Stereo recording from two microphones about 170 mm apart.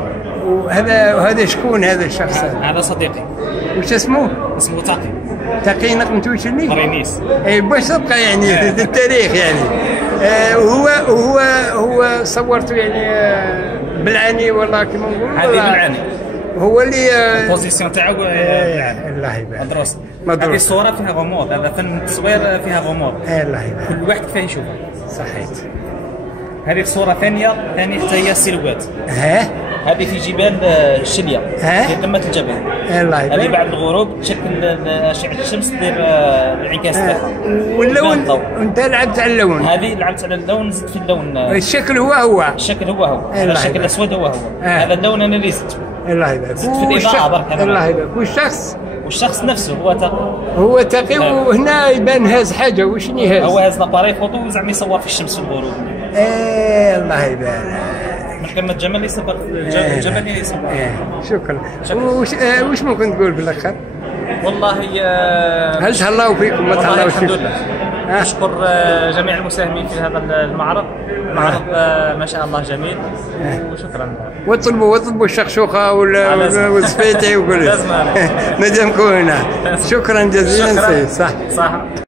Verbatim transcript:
وهذا وهذا شكون هذا الشخص؟ هذا صديقي. وش اسمه؟ اسمه تقي. تقي نقمتوشني؟ برينيس. اي باش تبقى يعني التاريخ يعني. آه وهو وهو هو صورته يعني آه بالعاني والله كيما نقولوا. هذه بالعاني. هو اللي آه البوزيسيون تاعو يعني. الله يبارك. مدروس. هذه الصورة فيها غموض، هذا فن التصوير فيها غموض. الله يبارك. كل واحد كيفاه يشوفها. صحيت. هذه الصورة ثانية ثانية حتى هي السيلوات. ها؟ هذه في جبال الشلية في قمة الجبل. الله يبارك. هذه بعد الغروب تشكل أشعة الشمس دير الانعكاس تاعها. واللون أنت لعبت على اللون. هذه لعبت على اللون، زدت في اللون. الشكل هو هو. الشكل هو هو. الشكل الأسود هو هو. هذا اللون أنا اللي زدته. الله يبارك. زدت في الإضاءة برك. الله يبارك. والشخص؟ والشخص نفسه هو تقي. هو تقي وهنا يبان هاز حاجة، وشنو هاز؟ هو هاز لاباري فوتو زعما يصور في الشمس في الغروب. ايه الله يبارك. من قمة الجبل يصور الجبل يصور. ايه شكرا. وش اه وش ممكن تقول في الاخر؟ والله هل تهلاو فيكم ما تهلاوش فيكم؟ الحمد لله. نشكر جميع المساهمين في هذا المعرض. المعرض ما شاء الله جميل وشكرا. واطلبوا واطلبوا الشخشوخه والزفيتي وكل. لازم. ندمكم هنا. شكرا جزيلا سيد. صح صح.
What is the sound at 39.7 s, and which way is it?
Speech, 40° left (ahead or behind).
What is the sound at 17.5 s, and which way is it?
A man's voice, 60° left (ahead or behind).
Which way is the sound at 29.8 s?
35° left (ahead or behind).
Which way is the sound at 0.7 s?
Centre (ahead or behind).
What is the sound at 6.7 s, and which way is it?
A man's voice, 50° left (ahead or behind).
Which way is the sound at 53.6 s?
35° left (ahead or behind).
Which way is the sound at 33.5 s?
35° left (ahead or behind).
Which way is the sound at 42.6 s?
40° left (ahead or behind).